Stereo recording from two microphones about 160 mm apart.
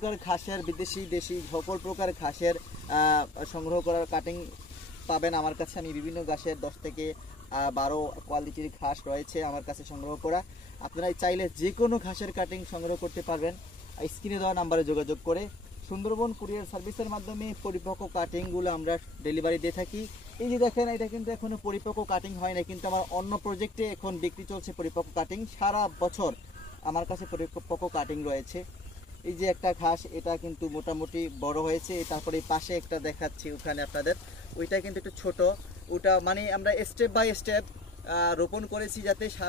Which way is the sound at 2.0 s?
40° left (ahead or behind).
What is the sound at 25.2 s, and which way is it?
Speech, 45° left (ahead or behind).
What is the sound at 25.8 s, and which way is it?
Speech, 20° left (ahead or behind).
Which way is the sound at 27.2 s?
45° left (ahead or behind).